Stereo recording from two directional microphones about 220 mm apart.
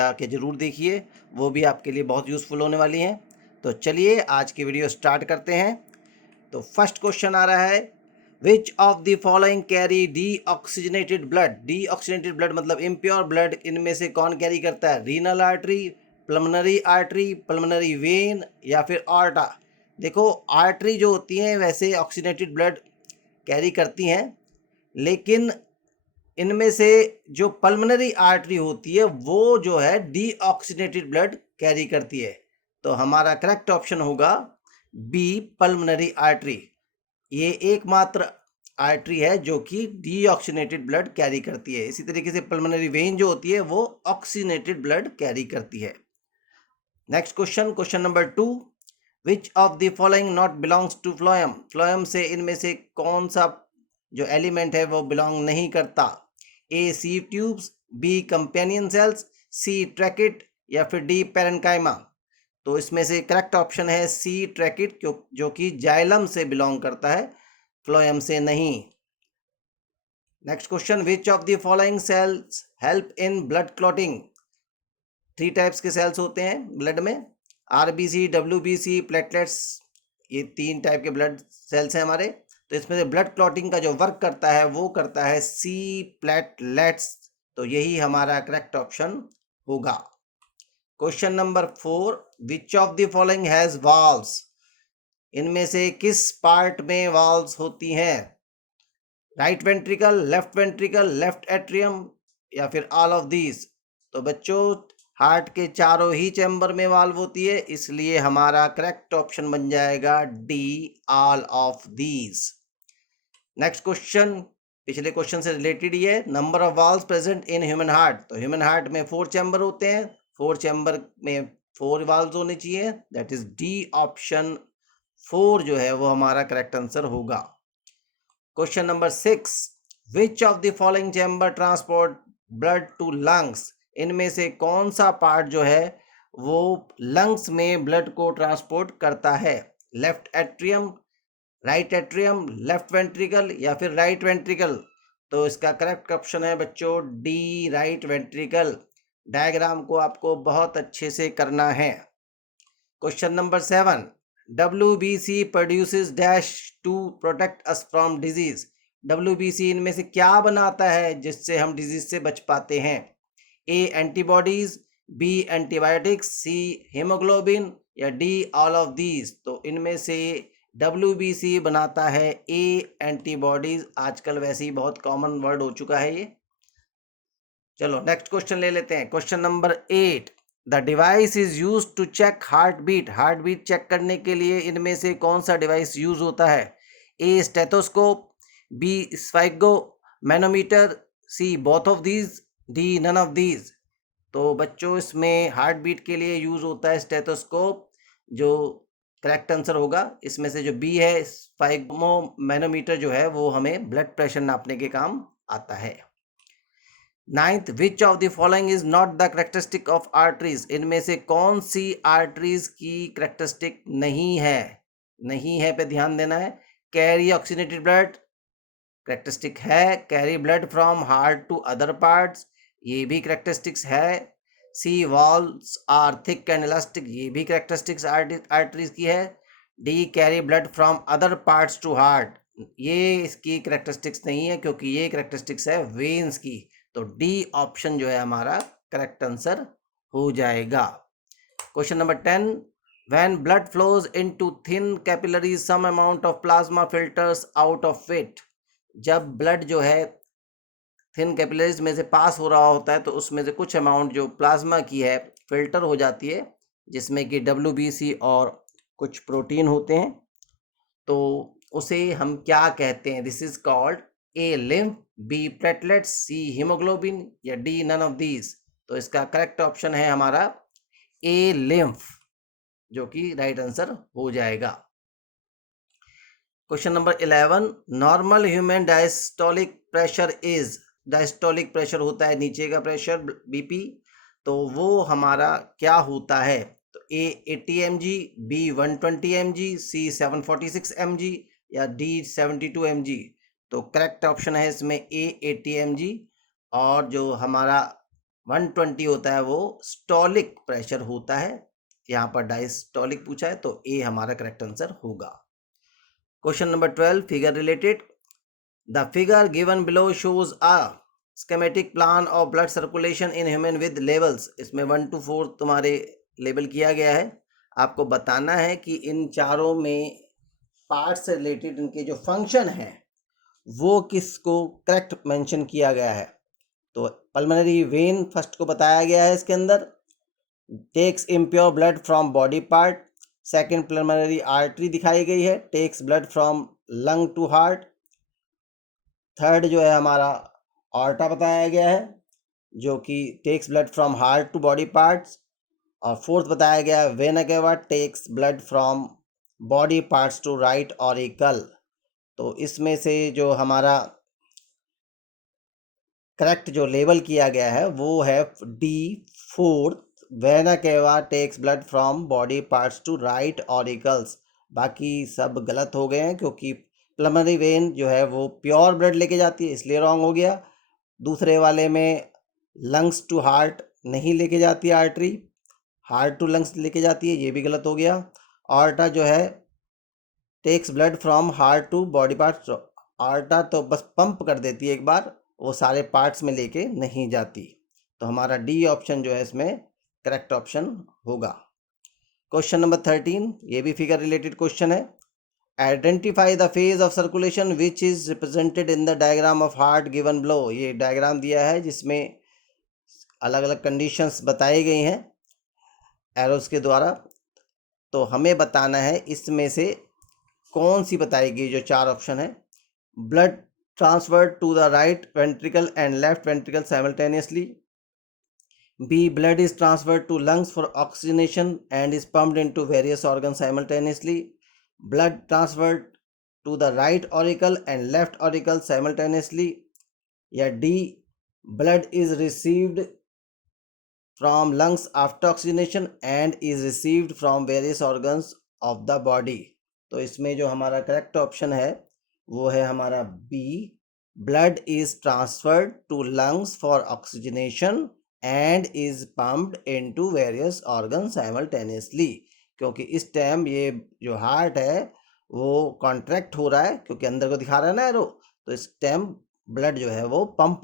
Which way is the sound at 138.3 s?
45° left (ahead or behind).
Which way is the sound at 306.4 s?
40° left (ahead or behind).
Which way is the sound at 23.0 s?
40° left (ahead or behind).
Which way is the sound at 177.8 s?
40° left (ahead or behind).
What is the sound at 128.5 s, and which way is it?
Speech, 35° left (ahead or behind).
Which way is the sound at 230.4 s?
40° left (ahead or behind).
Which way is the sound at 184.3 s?
45° left (ahead or behind).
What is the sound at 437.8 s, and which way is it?
Speech, 40° left (ahead or behind).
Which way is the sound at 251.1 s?
40° left (ahead or behind).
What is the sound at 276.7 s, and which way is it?
Speech, 40° left (ahead or behind).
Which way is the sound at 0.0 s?
35° left (ahead or behind).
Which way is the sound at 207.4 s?
40° left (ahead or behind).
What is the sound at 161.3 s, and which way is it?
Speech, 35° left (ahead or behind).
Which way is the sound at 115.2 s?
35° left (ahead or behind).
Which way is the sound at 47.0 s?
35° left (ahead or behind).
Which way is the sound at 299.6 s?
40° left (ahead or behind).